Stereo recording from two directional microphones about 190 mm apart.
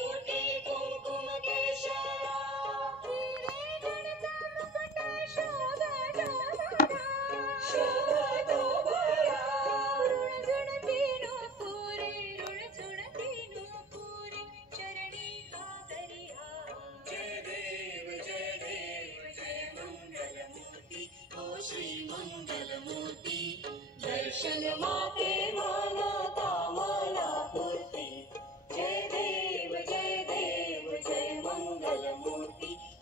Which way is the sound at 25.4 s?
35° left (ahead or behind).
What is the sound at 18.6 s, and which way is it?
Music, 30° right (ahead or behind).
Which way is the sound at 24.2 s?
70° right (ahead or behind).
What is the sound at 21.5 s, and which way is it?
Music, 45° right (ahead or behind).